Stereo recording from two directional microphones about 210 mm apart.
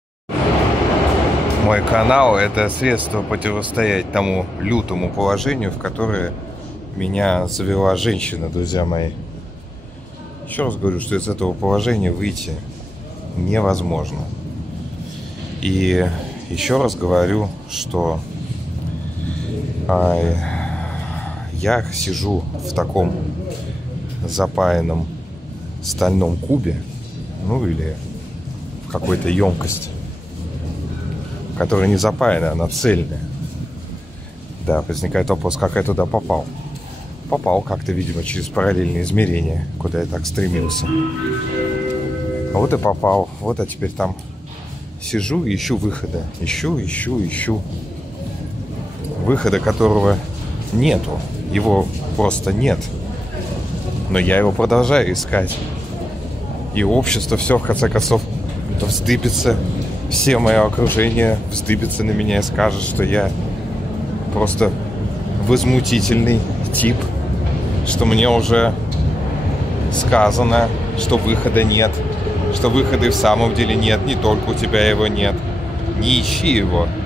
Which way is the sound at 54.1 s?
10° left (ahead or behind).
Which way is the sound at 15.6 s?
Centre (ahead or behind).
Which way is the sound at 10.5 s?
10° left (ahead or behind).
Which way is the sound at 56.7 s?
5° left (ahead or behind).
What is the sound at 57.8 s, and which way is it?
Speech, centre (ahead or behind).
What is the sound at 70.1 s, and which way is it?
Speech, 5° left (ahead or behind).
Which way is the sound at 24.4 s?
Centre (ahead or behind).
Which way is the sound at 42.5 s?
10° left (ahead or behind).